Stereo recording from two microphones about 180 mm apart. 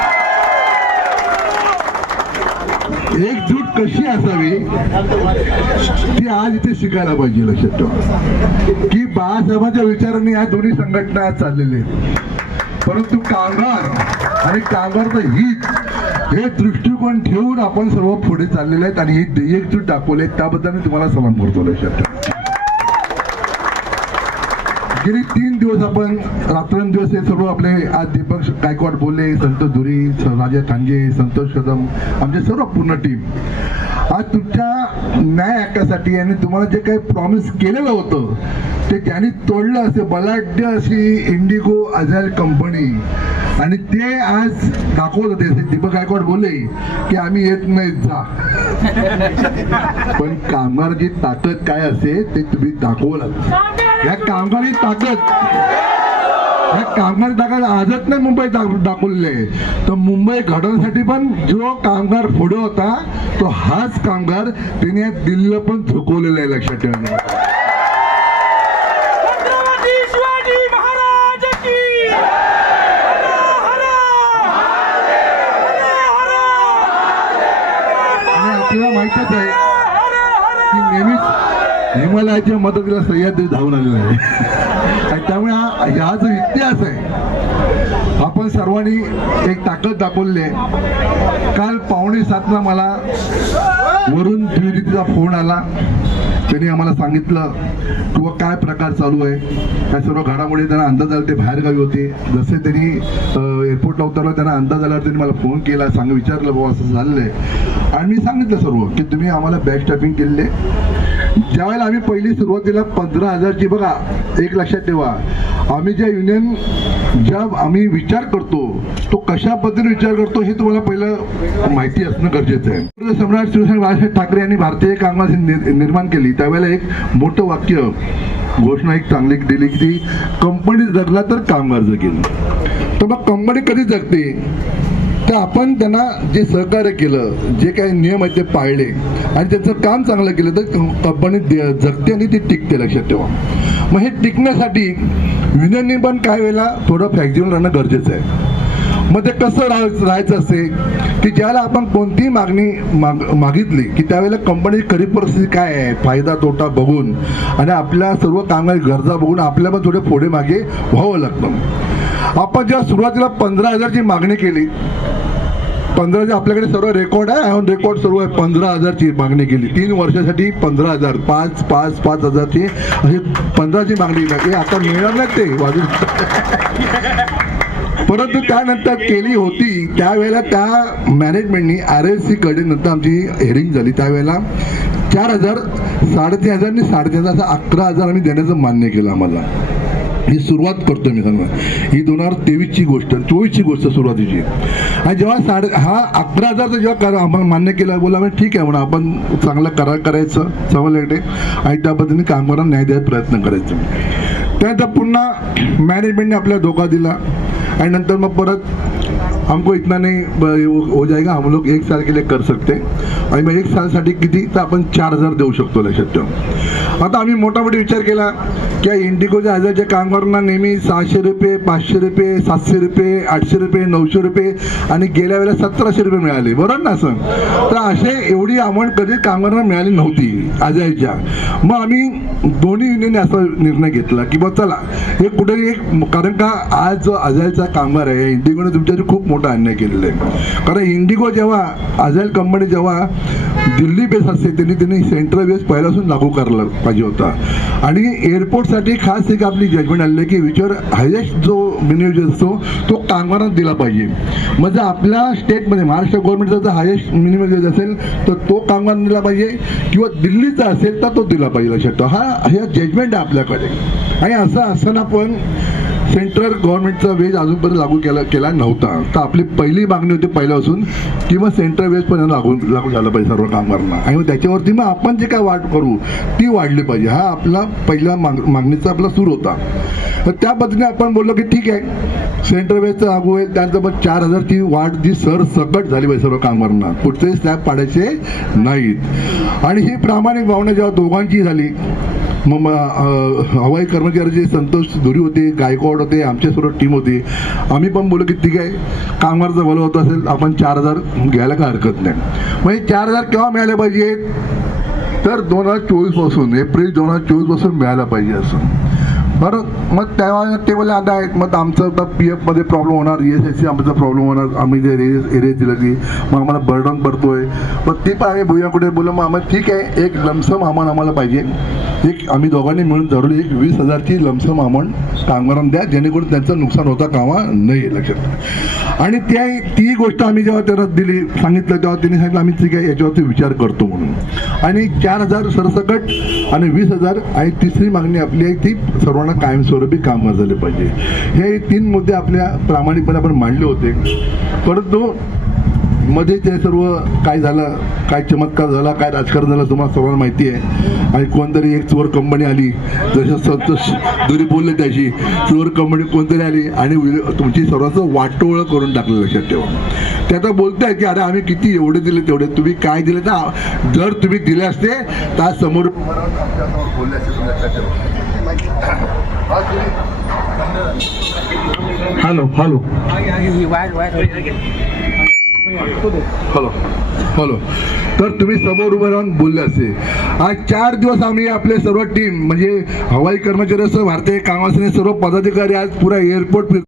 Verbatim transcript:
एकजूट कशी असावी ती आज इथे शिकायला पाहिजे. लक्षात ठेवा की बाळासाहेबांच्या विचारांनी या दोन्ही संघटना चाललेल्या आहेत, परंतु कामगार आणि कामगारचं हित हे दृष्टिकोन ठेवून आपण सर्व पुढे चाललेले आहेत आणि ही एकजूट दाखवले, त्याबद्दल मी तुम्हाला सलाम करतो. लक्षात ठेवा गेली तीन दिवस आपण रात्रंदिवस हे सर्व आपले आज दीपक गायकवाड बोलले, संतोष धुरी, राजा कांजे, संतोष कदम, आमचे सर्व पूर्ण टीम आज तुमच्या न्याय हक्कासाठी आणि तुम्हाला जे काही प्रॉमिस केलेलं होतं ते त्यांनी तोडलं. असे बलाढ्य अशी इंडिगो अझाईल कंपनी आणि ते आज दाखवत होते. दीपक गायकवाड बोलले की आम्ही येत नाही जा, पण कामगारची ताकद काय असते ते तुम्ही दाखवलं. या कामगारी ताकद या कामगारी ताकद आजच नाही मुंबई दाखवलेली आहे, तर मुंबई घडवण्यासाठी पण जो कामगार पुढे होता तो हाच कामगार त्याने दिल्लीला पण झुकवलेला आहे. लक्षात ठेवा. आपल्याला माहितच आहे की नेहमीच हिमालयाच्या मदतीला सह्याद्री धावून आलेला आहे आणि त्यामुळे हा जो इतिहास आहे आपण सर्वांनी एक ताकद दाखवली आहे. काल पावणे सातला मला वरून द्विवेदीचा फोन आला, त्यांनी आम्हाला सांगितलं किंवा काय प्रकार चालू आहे, काय सर्व घडामोडी त्यांना अंदाज आला. ते बाहेरगावी होते, जसे त्यांनी एअरपोर्टला उतरलं त्यांना अंदाज आल्यावर त्यांनी मला फोन केला, सांग विचारलं बाबा असं झालेलं आहे आणि मी सांगितलं सर्व की तुम्ही आम्हाला बॅक स्टॅपिंग केलेले. ज्यावेळेला आम्ही पहिली सुरुवातीला पंधरा हजारची बघा एक लक्षात ठेवा, आम्ही ज्या युनियन ज्या आम्ही विचार करतो तो कशा पद्धतीने विचार करतो हे तुम्हाला पहिलं माहिती असणं गरजेचं आहे. सम्राट शिवसेना बाळासाहेब ठाकरे यांनी भारतीय कामगार निर्माण केली त्यावेळेला एक मोठं वाक्य घोषणा एक चांगली दिली की कंपनी जगला तर कामगार जगेल. तर मग कंपनी कधी जगते तर आपण त्यांना जे सहकार्य केलं, जे काही नियम आहेत ते पाळले आणि त्यांचं काम चांगलं केलं तर कंपनी जगते आणि ती टिकते. लक्षात ठेवा. मग हे टिकण्यासाठी युनियनने पण काही वेळेला थोडं फ्लेक्झिबल राहणं गरजेचं आहे. मग ते कसं राहायचं असते की ज्याला आपण कोणतीही मागणी माग मागितली की त्यावेळेला कंपनीची खरी परिस्थिती काय आहे, फायदा तोटा बघून आणि आपल्या सर्व कामगारी गरजा बघून आपल्याला पण थोडे पुढे मागे व्हावं लागतं. आपण जेव्हा सुरुवातीला पंधरा हजारची मागणी केली, पंधरा हजार आपल्याकडे सर्व रेकॉर्ड आहे, ऑन रेकॉर्ड सर्व आहे, पंधरा हजारची मागणी केली तीन वर्षासाठी. पंधरा हजार पाच पाच पाच हजारची अशी पंधराची मागणी केली. आता मिळणार नाही ते वाजून, परंतु त्यानंतर केली होती त्यावेळेला त्या मॅनेजमेंटनी आर एस सी कडे नंतर आमची हेअरिंग झाली त्यावेळेला चार हजार साडेतीन हजार आणि साडेतीन हजार अकरा हजार आम्ही देण्याचं मान्य केलं. आम्हाला ही सुरुवात करतो मी सांगा, ही दोन हजार तेवीसची गोष्ट चोवीसची गोष्ट सुरुवातीची. आणि जेव्हा साडे हा अकरा हजारचं जेव्हा आपण मान्य केलं बोला म्हणजे ठीक आहे म्हणून आपण चांगला करार करायचं सवलटे आणि त्या पद्धतीने कामगारांना न्याय द्यायचा प्रयत्न करायचा. त्यानंतर पुन्हा मॅनेजमेंटने आपल्याला धोका दिला आणि नंतर मग परत हमको इतना नहीं हो जाएगा, हम लोग एक साल के लिए कर सकते आणि मग एक सालसाठी किती तर आपण चार हजार देऊ शकतो. लक्षात ठेवा. आता आम्ही मोठा मोठा विचार केला की इंडिगोच्या हजारच्या कामगारांना नेहमी सहाशे रुपये पाचशे रुपये सातशे रुपये आठशे रुपये नऊशे रुपये आणि गेल्या वेळेला सतराशे रुपये मिळाले, बरोबर ना सर. तर असे एवढी अमाऊंट कधी कामगारांना मिळाली नव्हती आजायच्या. मग आम्ही दोन्ही युनियनने असा निर्णय घेतला की बा चला हे कुठेही एक, कारण का आज जो आजायचा कामगार आहे इंडिगोने तुमच्यासाठी खूप मोठा अन्याय केलेला आहे. कारण इंडिगो जेव्हा आजाईल कंपनी जेव्हा दिल्ली बेस असते त्यांनी त्यांनी सेंट्रल बेस पहिल्यापासून लागू करायला पाहिजे होता. आणि एअरपोर्टसाठी खास एक आपली जजमेंट आलेली की विचार हायेस्ट जो मिनिमम असतो तो कामगारांना दिला पाहिजे. म्हणजे आपल्या स्टेटमध्ये महाराष्ट्र गव्हर्नमेंटचा जर हायेस्ट मिनिमम वेज असेल तर तो कामगारांना दिला पाहिजे किंवा दिल्लीचा असेल तर तो दिला पाहिजे. लक्षात हा हे जजमेंट आहे आपल्याकडे. आणि असं असताना पण सेंट्रल गव्हर्नमेंटचा वेज अजूनपर्यंत लागू केला केला नव्हता. तर आपली पहिली मागणी होती पहिल्यापासून की मग सेंट्रल वेज पण लागू लागू झालं पाहिजे सर्व कामगारांना. आणि मग त्याच्यावरती मग आपण जे काय वाढ करू ती वाढली पाहिजे. हा आपला पहिला माग मागणीचा आपला सूर होता. तर त्या पद्धतीने आपण बोललो की ठीक आहे सेंट्रल वेजचं लागू होईल, त्यानंतर मग चार हजार ती वाढ जी सर सकट झाली पाहिजे सर्व कामगारांना, कुठचेही स्लॅब पाडायचे नाहीत. आणि ही प्रामाणिक भावना जेव्हा दोघांची झाली मग हवाई कर्मचाऱ्याचे संतोष धुरी होते, गायकवाड होते, आमच्या सर्व टीम होती. आम्ही पण बोललो की ठीक आहे कामगारचं भलं होत असेल आपण चार हजार घ्यायला काय हरकत नाही. म्हणजे चार हजार केव्हा मिळाले पाहिजे तर दोन हजार चोवीस पासून एप्रिल दोन हजार चोवीस पासून मिळायला पाहिजे असं. बरं मग तेव्हा ते बोलले आता आहेत मग आमचं आता पी एफमध्ये प्रॉब्लेम होणार, ई एस एस सी आमचा प्रॉब्लेम होणार, आम्ही जे एरिया एरिया दिलं की मग आम्हाला बर्डन पडतोय. मग ती पण आम्ही भुया कुठे बोललो मग आम्हाला ठीक आहे एक लमसम अमाऊंट आम्हाला पाहिजे. एक आम्ही दोघांनी मिळून धरली एक वीस हजारची लमसम अमाऊंट कामगारांना द्या जेणेकरून त्यांचं नुकसान होता कामा नाही. लक्षात. आणि त्या ती गोष्ट आम्ही जेव्हा त्यांना दिली सांगितलं तेव्हा त्यांनी सांगितलं आम्ही ठीक आहे याच्यावरती विचार करतो म्हणून. आणि चार हजार सरसकट आणि वीस हजार आणि तिसरी मागणी आपली आहे ती सर्वांना कायमस्वरूपी कामगार झाले पाहिजे. हे तीन मुद्दे आपल्या प्रामाणिकपणे आपण मांडले होते. परंतु मध्ये ते सर्व काय झालं, काय चमत्कार झाला, काय राजकारण झालं तुम्हाला सर्वांना माहिती आहे. आणि कोणतरी एक चोर कंपनी आली जसं संतोष दुरी बोलले त्याची चोर कंपनी कोणतरी आली आणि तुमची सर्वांचं वाटोळं करून टाकलं. लक्षात ठेवा. ते आता बोलताय की अरे आम्ही किती एवढे दिले तेवढे तुम्ही काय दिले तर जर तुम्ही दिले असते तर समोर बोलले असते. लक्षात ठेवा. हॅलो हॅलो हॅलो हॅलो तर तुम्ही समोर उभं राहून बोलले असते. आज चार दिवस आम्ही आपले सर्व टीम म्हणजे हवाई कर्मचारी असो भारतीय कामासने सर्व पदाधिकारी आज पुरा एअरपोर्ट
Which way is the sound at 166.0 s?
40° left (ahead or behind).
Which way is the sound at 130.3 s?
30° left (ahead or behind).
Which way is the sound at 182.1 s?
50° left (ahead or behind).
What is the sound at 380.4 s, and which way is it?
A man's voice, 20° left (ahead or behind).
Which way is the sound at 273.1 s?
45° left (ahead or behind).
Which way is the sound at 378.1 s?
20° left (ahead or behind).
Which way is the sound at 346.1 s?
45° left (ahead or behind).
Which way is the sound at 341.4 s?
45° left (ahead or behind).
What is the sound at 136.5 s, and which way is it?
A man's voice, 50° left (ahead or behind).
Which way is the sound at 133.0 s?
50° left (ahead or behind).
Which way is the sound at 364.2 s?
40° left (ahead or behind).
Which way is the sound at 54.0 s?
25° right (ahead or behind).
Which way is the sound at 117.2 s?
Centre (ahead or behind).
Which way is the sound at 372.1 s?
10° left (ahead or behind).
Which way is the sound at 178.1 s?
40° left (ahead or behind).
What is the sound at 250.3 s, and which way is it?
A man's voice, 40° left (ahead or behind).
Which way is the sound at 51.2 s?
25° right (ahead or behind).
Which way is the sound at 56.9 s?
35° right (ahead or behind).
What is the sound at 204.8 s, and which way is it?
A man's voice, 45° left (ahead or behind).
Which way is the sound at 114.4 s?
Centre (ahead or behind).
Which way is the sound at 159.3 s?
40° left (ahead or behind).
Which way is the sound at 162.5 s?
45° left (ahead or behind).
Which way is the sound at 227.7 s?
35° left (ahead or behind).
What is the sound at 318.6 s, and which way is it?
A man's voice, 25° left (ahead or behind).